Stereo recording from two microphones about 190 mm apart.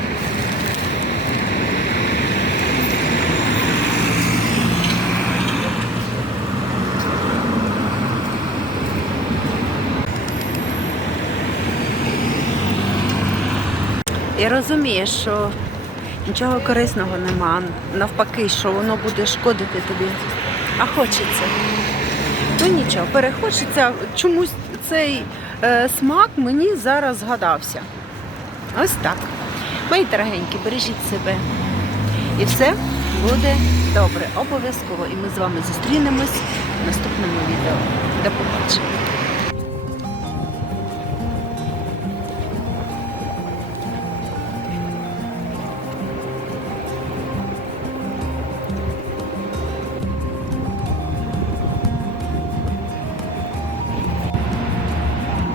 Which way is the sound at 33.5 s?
60° left (ahead or behind).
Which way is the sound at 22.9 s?
10° left (ahead or behind).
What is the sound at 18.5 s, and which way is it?
Speech, 5° left (ahead or behind).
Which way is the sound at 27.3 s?
Centre (ahead or behind).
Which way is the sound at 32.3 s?
Centre (ahead or behind).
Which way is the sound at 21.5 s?
50° left (ahead or behind).